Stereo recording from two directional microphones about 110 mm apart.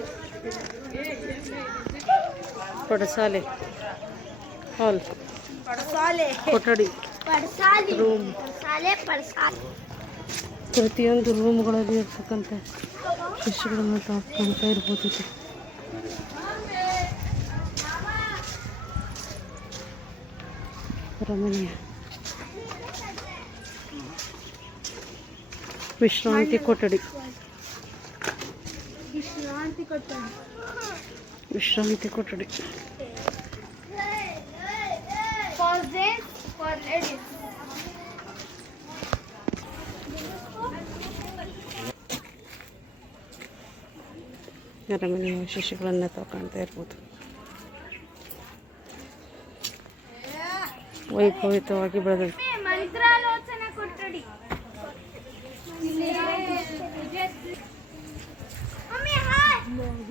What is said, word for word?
पडसाले hall, पडसाले कोठडी, पडसाಲಿ room, ಪಡಸಾಲೆ ಪಡಸಾಲೆ ಪ್ರತಿಯೊಂದು ರೂಮ್ಗಳಲ್ಲಿ ಇರ್ತಕ್ಕಂಥ ಫಿಶ್ಗಳನ್ನು ಸಾಕ್ಕೊಂತ ಇರ್ಬೋದು. ಇದು ರಮಣೀಯ ವಿಶ್ರಾಂತಿ ಕೊಠಡಿ, ವಿಶ್ರಾಂತಿ ಕೊಠಡಿ, ವಿಶ್ರಾಂತಿ ಕೊಠಡಿ. ಅರಮನೆಯ ಶಿಶುಗಳನ್ನು ತಾವು ಕಾಣ್ತಾ ಇರ್ಬೋದು. ವೈಭವಿತವಾಗಿ ಬೆಳೆದ ಮಂತ್ರಾಲೋಚನಾ ಕೊಠಡಿ,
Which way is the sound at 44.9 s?
10° right (ahead or behind).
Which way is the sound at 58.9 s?
Centre (ahead or behind).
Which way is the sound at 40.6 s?
5° right (ahead or behind).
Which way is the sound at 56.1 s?
30° right (ahead or behind).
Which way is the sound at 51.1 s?
5° right (ahead or behind).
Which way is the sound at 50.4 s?
35° left (ahead or behind).